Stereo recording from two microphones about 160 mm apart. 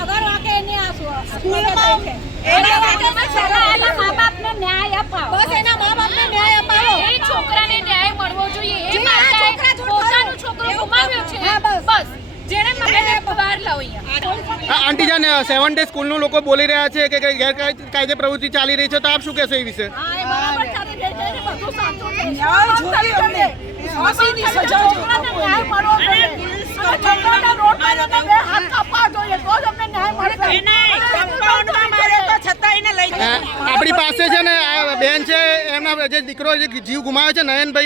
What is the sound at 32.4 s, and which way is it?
Speech, 90° left.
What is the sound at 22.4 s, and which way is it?
A woman's voice, 20° right (ahead or behind).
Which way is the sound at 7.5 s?
5° left (ahead or behind).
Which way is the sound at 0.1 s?
25° right (ahead or behind).